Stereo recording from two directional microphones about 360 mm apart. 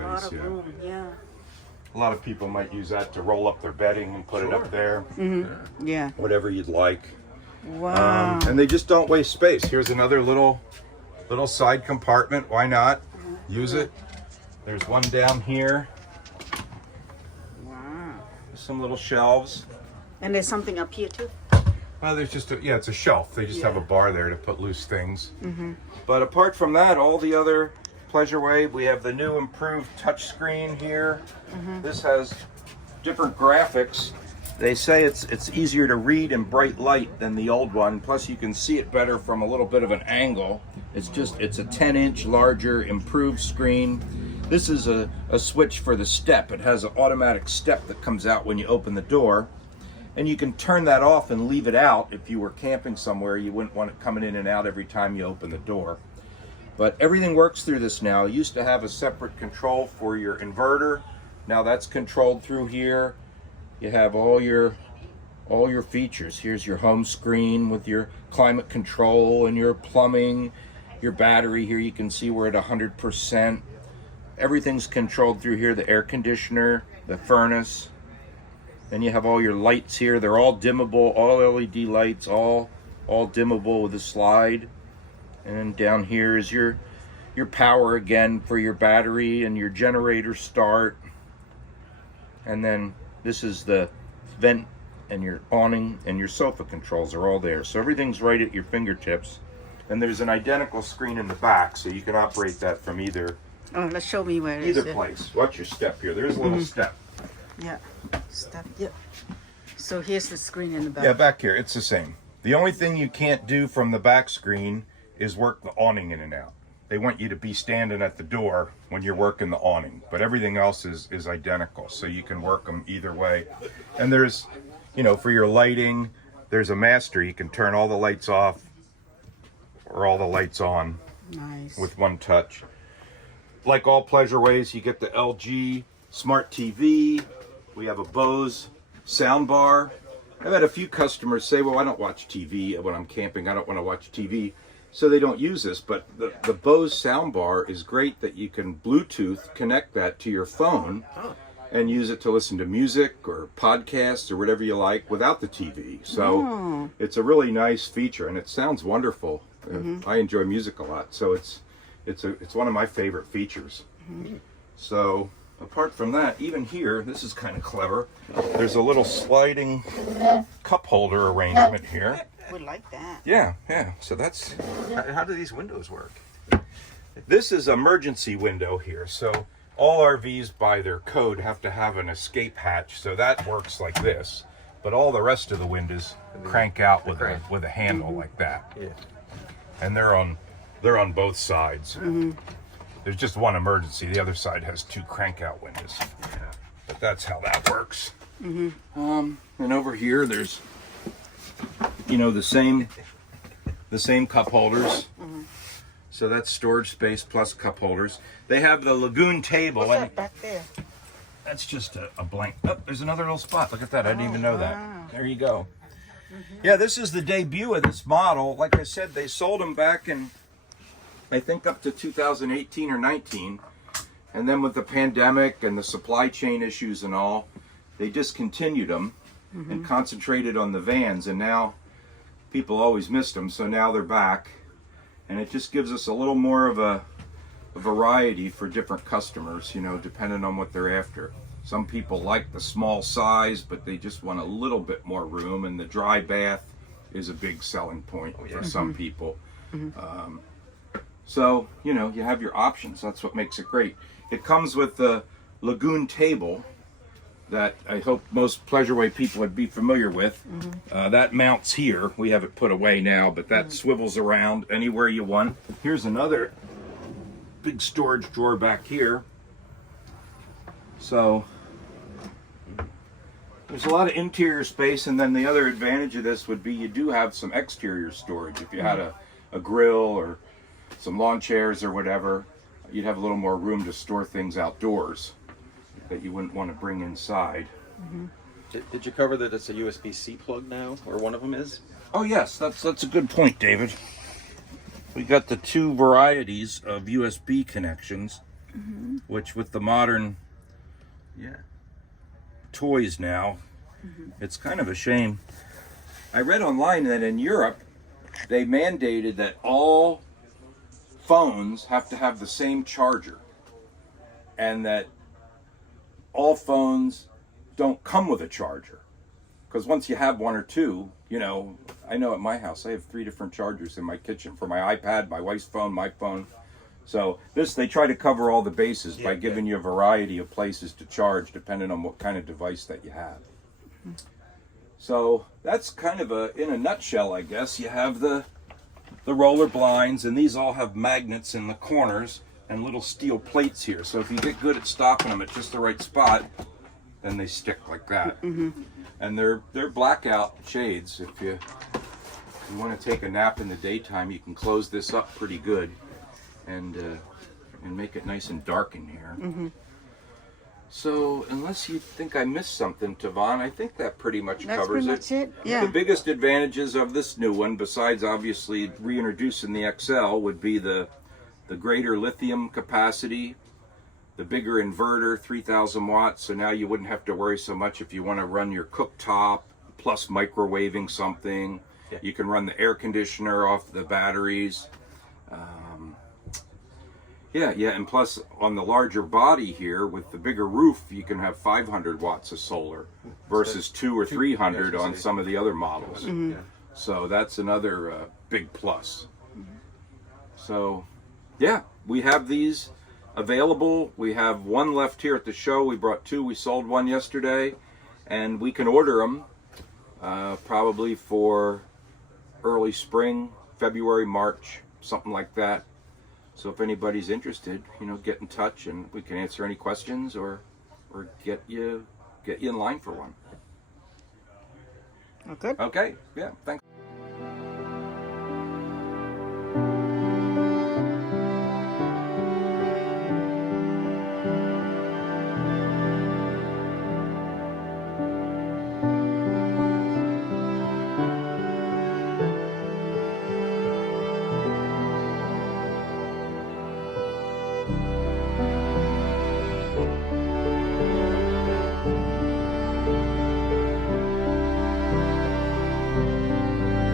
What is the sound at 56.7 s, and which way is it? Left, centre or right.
Speech, centre.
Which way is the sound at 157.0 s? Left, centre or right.
Centre.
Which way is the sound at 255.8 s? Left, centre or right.
Centre.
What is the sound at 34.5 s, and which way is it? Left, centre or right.
Speech, centre.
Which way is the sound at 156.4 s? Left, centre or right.
Centre.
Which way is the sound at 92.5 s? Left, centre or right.
Centre.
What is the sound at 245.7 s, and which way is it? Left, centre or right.
Speech, centre.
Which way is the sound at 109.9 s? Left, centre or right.
Centre.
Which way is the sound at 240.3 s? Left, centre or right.
Centre.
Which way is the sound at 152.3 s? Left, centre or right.
Centre.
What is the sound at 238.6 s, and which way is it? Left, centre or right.
Speech, centre.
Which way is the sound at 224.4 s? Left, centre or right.
Centre.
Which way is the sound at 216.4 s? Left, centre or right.
Centre.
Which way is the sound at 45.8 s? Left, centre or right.
Centre.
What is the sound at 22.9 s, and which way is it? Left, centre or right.
Speech, right.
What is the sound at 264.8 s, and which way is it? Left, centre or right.
Speech, centre.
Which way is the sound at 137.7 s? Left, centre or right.
Centre.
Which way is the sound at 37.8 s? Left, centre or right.
Centre.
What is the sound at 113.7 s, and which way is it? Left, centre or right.
Speech, centre.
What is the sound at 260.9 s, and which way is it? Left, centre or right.
Speech, left.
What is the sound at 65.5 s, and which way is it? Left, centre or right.
Speech, centre.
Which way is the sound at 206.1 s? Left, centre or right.
Left.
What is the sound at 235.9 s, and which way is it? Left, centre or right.
Speech, centre.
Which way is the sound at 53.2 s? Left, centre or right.
Centre.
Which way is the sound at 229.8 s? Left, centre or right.
Centre.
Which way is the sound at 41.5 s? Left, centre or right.
Centre.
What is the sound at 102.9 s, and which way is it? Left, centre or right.
Speech, centre.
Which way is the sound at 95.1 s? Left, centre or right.
Centre.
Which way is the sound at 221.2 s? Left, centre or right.
Left.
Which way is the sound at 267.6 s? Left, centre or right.
Centre.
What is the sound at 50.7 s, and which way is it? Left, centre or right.
Speech, centre.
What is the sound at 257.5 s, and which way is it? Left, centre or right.
Speech, centre.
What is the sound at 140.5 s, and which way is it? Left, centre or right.
Speech, centre.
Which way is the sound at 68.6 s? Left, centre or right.
Centre.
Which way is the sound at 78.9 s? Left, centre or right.
Centre.